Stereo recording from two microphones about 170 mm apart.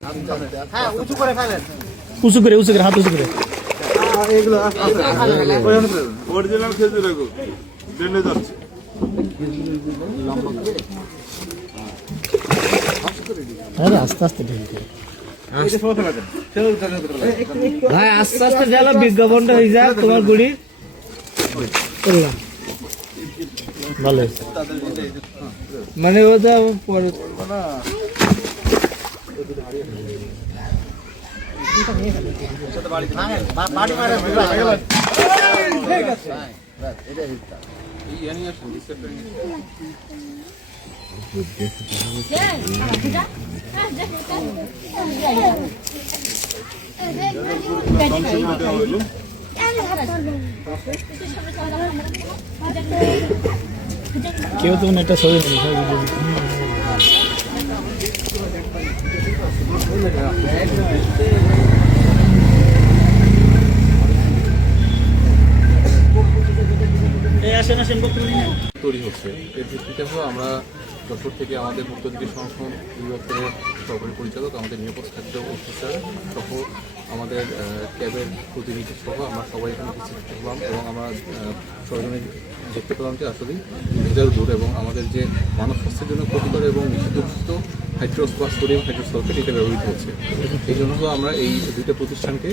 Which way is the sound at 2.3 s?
60° right (ahead or behind).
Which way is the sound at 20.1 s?
90° right.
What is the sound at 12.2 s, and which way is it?
Splash, centre (ahead or behind).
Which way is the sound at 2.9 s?
5° right (ahead or behind).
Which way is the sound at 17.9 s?
90° right.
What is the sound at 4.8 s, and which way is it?
Speech, 10° right (ahead or behind).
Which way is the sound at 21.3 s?
Centre (ahead or behind).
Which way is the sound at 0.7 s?
Centre (ahead or behind).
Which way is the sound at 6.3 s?
15° left (ahead or behind).